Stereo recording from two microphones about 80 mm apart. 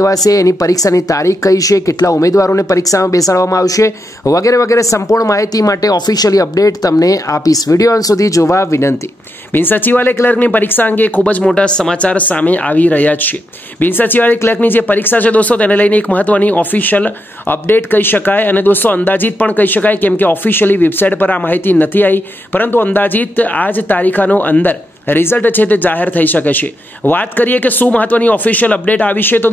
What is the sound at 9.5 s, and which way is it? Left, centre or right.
Speech, left.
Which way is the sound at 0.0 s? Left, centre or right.
Left.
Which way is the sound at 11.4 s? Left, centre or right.
Centre.